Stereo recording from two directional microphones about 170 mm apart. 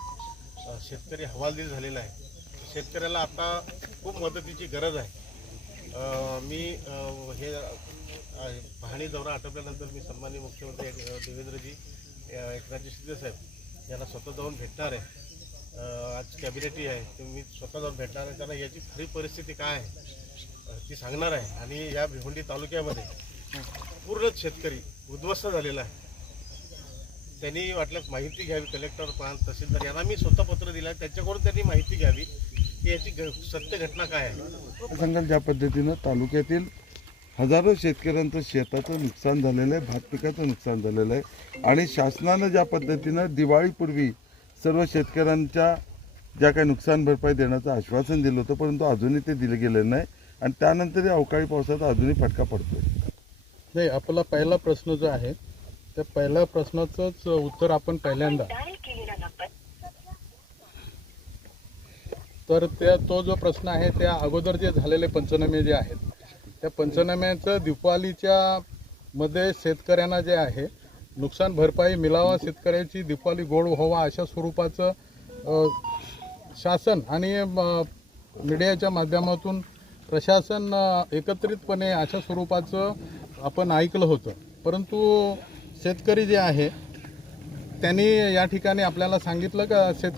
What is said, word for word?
शेतकरी हवालदिल झालेला आहे. शेतकऱ्याला आता खूप मदतीची गरज आहे. मी हे पाहणी दौरा आटोपल्यानंतर मी सन्माननीय मुख्यमंत्री देवेंद्रजी एकनाथजी शिंदेसाहेब यांना स्वतः जाऊन भेटणार आहे. आज कॅबिनेटही आहे, ते मी स्वतः जाऊन भेटणार आहे. त्यांना याची खरी परिस्थिती काय आहे ती सांगणार आहे. आणि या भिवंडी तालुक्यामध्ये पूर्ण शेतकरी उद्ध्वस्त झालेला आहे. त्यांनी वाटल्यास माहिती घ्यावी, कलेक्टर प्रांत तहसीलदार यांना मी स्वतः पत्र दिलं आहे, त्याच्याकडून त्यांनी माहिती घ्यावी की याची सत्य घटना काय आहे. सांगाल ज्या पद्धतीनं तालुक्यातील हजारो शेतकऱ्यांचं शेताचं नुकसान झालेलं आहे, भात पिकाचं नुकसान झालेलं आहे आणि शासनानं ज्या पद्धतीनं दिवाळीपूर्वी सर्व शेतकऱ्यांच्या ज्या काही नुकसान भरपाई देण्याचं आश्वासन दिलं होतं, परंतु अजूनही ते दिलं गेलं नाही आणि त्यानंतरही अवकाळी पावसाचा अजूनही फटका पडतोय. नाही, आपला पहिला प्रश्न जो आहे त्या पहिल्या प्रश्नाचंच उत्तर आपण पहिल्यांदा तर त्या तो जो प्रश्न आहे त्या अगोदर जे झालेले पंचनामे जे आहेत त्या पंचनाम्याचं दिवाळीच्या मध्ये शेतकऱ्यांना जे आहे नुकसान भरपाई मिळावा, शेतकऱ्याची दिवाळी गोड व्हावा अशा स्वरूपाचं शासन आणि मीडियाच्या माध्यमातून प्रशासन एकत्रितपणे अशा स्वरूपाचं आपण ऐकलं होतं. परंतु शेतकरी जे आहे त्यांनी या ठिकाणी आपल्याला सांगितलं का शेत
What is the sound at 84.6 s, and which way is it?
Speech, 25° left (ahead or behind).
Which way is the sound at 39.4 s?
45° left (ahead or behind).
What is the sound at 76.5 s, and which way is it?
Speech, 25° left (ahead or behind).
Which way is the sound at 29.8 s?
30° left (ahead or behind).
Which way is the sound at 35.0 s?
60° left (ahead or behind).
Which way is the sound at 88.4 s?
25° left (ahead or behind).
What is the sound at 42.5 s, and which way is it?
Speech, 70° left (ahead or behind).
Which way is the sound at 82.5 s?
30° left (ahead or behind).